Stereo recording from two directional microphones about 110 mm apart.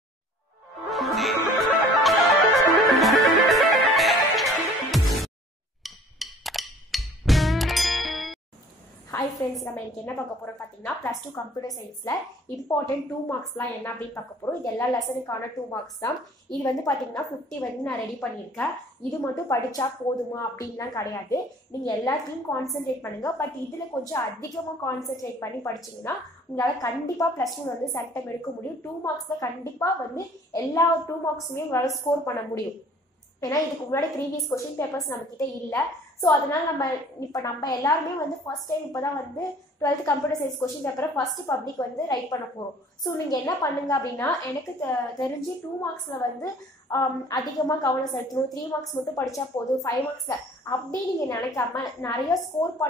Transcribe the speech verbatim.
Hi friends, நம்ம இன்னைக்கு என்ன பார்க்க போறோம் பாத்தீங்கன்னா plus two computer scienceல important two marksலாம் என்ன அப்படி பார்க்க போறோம். இது எல்லா லெசனுக்கான two marks தான். இது வந்து பாத்தீங்கன்னா fifty வந்து நான் ரெடி பண்ணிருக்கேன். இது மட்டும் படிச்சா போதுமா அப்படின்லாம் கிடையாது. நீங்க எல்லாத்தையும் கான்சென்ட்ரேட் பண்ணுங்க. பட் இதுல கொஞ்சம் அதிகமா கான்சென்ட்ரேட் பண்ணி படிச்சீங்கன்னா உங்களால கண்டிப்பா plus two வந்து சென்டம் எடுக்க முடியும். two marksல கண்டிப்பா வந்து எல்லா two marksமே உங்களால ஸ்கோர் பண்ண முடியும். ஏன்னா இதுக்கு முன்னாடி ப்ரீவியஸ் क्वेश्चन பேப்பர்ஸ் நம்ம கிட்ட இல்ல. சோ அதனால நம்ம இப்ப நம்ம எல்லாரும் வந்து ஃபர்ஸ்ட் டைம் இப்பதான் வந்து twelfth கம்ப்யூட்டர் சயின்ஸ் क्वेश्चन பேப்பரை ஃபர்ஸ்ட் பப்ளிக் வந்து ரைட் பண்ண போறோம். சோ நீங்க என்ன பண்ணுங்க அப்படினா எனக்கு தெரிஞ்சு two மார்க்ஸ்ல வந்து அதிகமா கவனம் செலுத்தணும், three மார்க்ஸ் மட்டும் படிச்சா போதும், five மார்க்ஸ்ல அப்படி நீங்க நினைக்காம நிறைய ஸ்கோர்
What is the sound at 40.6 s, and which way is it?
A woman's voice, 25° left (ahead or behind).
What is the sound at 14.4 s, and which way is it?
A woman's voice, 25° left (ahead or behind).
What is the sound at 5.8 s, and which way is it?
Music, centre (ahead or behind).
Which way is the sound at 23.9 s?
30° left (ahead or behind).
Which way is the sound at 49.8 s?
30° left (ahead or behind).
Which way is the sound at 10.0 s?
15° left (ahead or behind).